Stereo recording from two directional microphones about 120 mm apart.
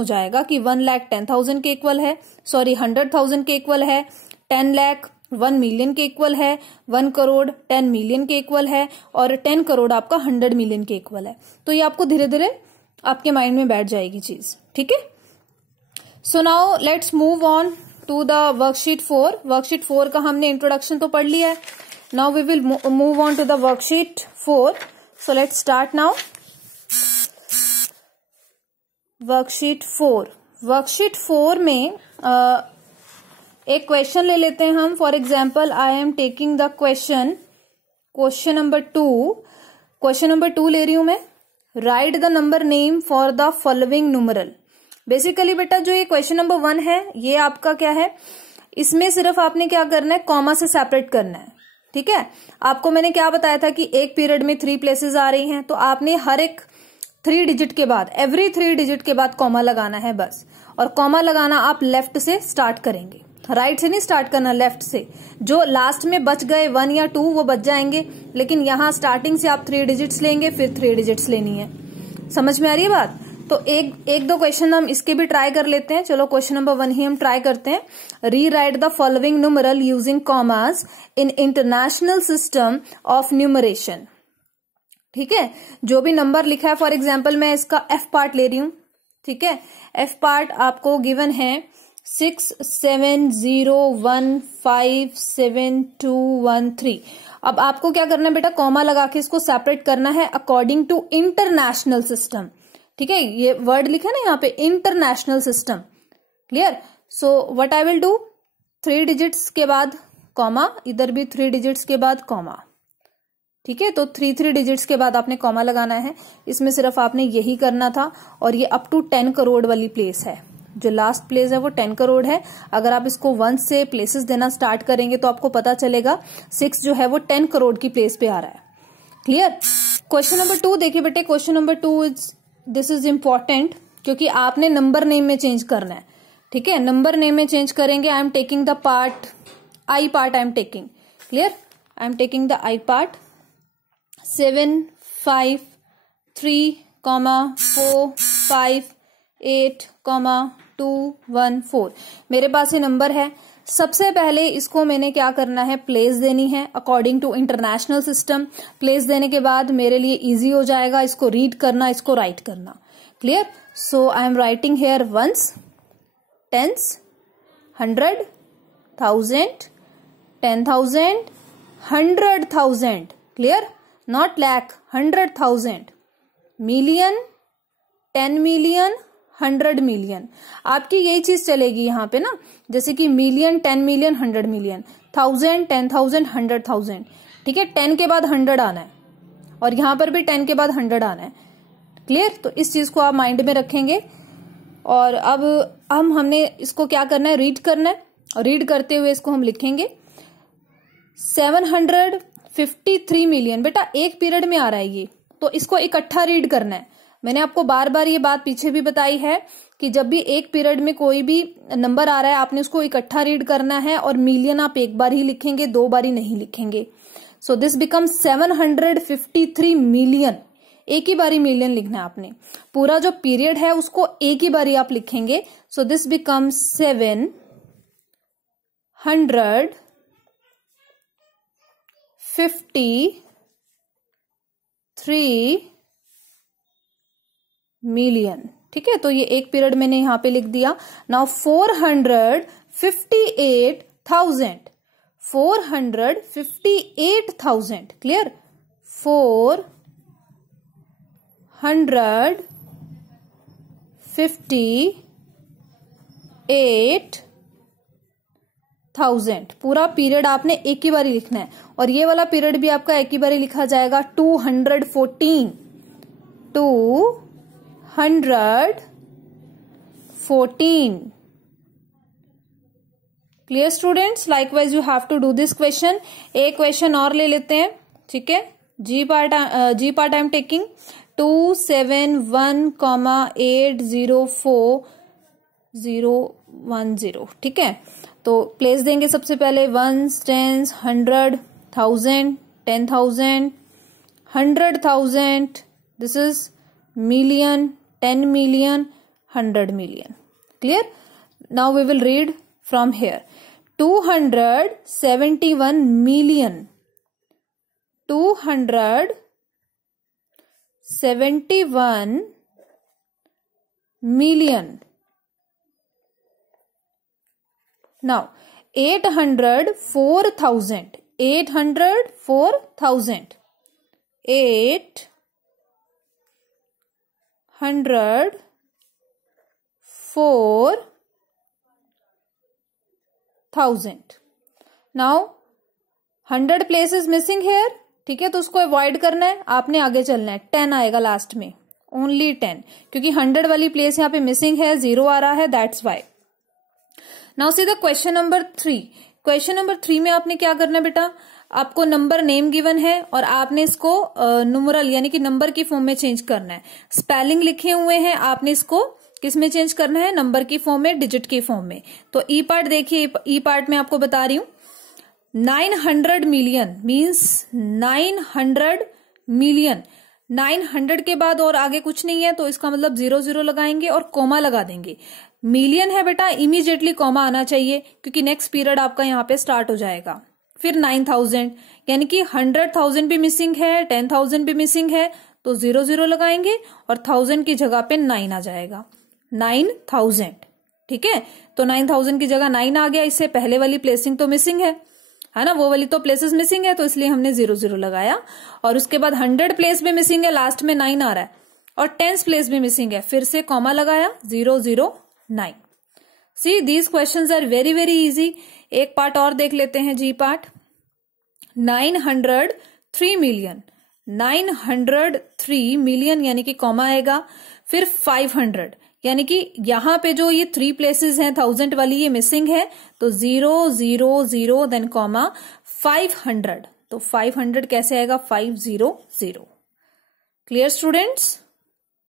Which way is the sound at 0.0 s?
45° right (ahead or behind).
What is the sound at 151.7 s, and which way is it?
A woman's voice, 30° right (ahead or behind).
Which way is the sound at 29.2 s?
20° right (ahead or behind).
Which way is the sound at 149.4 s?
40° right (ahead or behind).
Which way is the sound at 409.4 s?
60° right (ahead or behind).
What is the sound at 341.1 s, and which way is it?
A woman's voice, 40° right (ahead or behind).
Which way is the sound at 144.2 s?
40° right (ahead or behind).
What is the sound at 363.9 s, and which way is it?
A woman's voice, 55° right (ahead or behind).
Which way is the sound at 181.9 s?
30° right (ahead or behind).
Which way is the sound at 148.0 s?
40° right (ahead or behind).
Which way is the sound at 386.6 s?
50° right (ahead or behind).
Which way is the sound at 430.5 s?
50° right (ahead or behind).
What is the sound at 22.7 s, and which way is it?
Speech, 10° right (ahead or behind).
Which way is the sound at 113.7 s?
25° right (ahead or behind).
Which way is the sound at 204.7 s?
35° right (ahead or behind).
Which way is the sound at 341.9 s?
25° right (ahead or behind).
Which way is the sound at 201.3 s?
35° right (ahead or behind).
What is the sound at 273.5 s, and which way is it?
A woman's voice, 35° right (ahead or behind).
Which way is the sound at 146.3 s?
40° right (ahead or behind).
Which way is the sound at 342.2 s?
40° right (ahead or behind).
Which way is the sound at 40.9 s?
20° right (ahead or behind).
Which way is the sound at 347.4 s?
45° right (ahead or behind).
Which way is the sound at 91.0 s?
25° right (ahead or behind).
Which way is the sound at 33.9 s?
30° right (ahead or behind).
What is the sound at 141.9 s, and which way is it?
A woman's voice, 40° right (ahead or behind).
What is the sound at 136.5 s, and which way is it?
A woman's voice, 40° right (ahead or behind).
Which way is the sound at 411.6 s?
55° right (ahead or behind).